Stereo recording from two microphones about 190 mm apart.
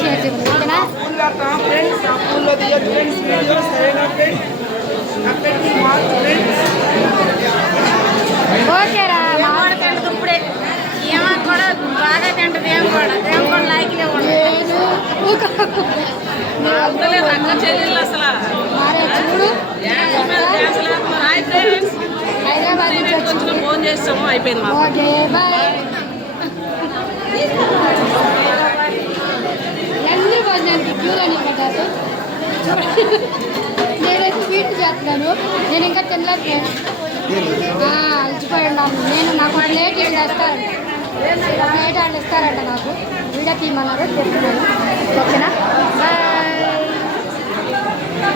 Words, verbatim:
స్కూల్లో తీయదు friends video సరేనా friends అక్కడికి మాల్ ఫ్రెండ్స్ ఓకేరా మామిడి తింటది ఇప్పుడే ఏమో కూడా బాగా తింటది ఏం కూడా ఏం కూడా లైక్లే ఉండదు అసలే రక్క చెల్లెళ్ళు అసలు చూడు హాయ్ ఫ్రెండ్స్ హైదరాబాద్ నుంచి వచ్చిన ఫోన్ చేస్తాము అయిపోయింది మా ఓకే బాయ్ అన్ని భోజనానికి క్యూ అని పెట్టారు నేనైతే స్వీట్ చేస్తున్నాను నేను ఇంకా తినలేదు అలసిపోయి ఉన్నాను నేను నాకు ప్లేట్ ఇది తెస్తారంట ప్లేట్ వాళ్ళు ఇస్తారంట నాకు వీడియో తీయమన్నారు చెప్తున్నాను ఓకేనా బాయ్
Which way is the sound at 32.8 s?
30° left (ahead or behind).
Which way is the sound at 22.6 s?
15° left (ahead or behind).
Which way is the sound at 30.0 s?
30° left (ahead or behind).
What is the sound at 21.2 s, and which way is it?
Speech, 5° left (ahead or behind).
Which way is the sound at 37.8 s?
25° left (ahead or behind).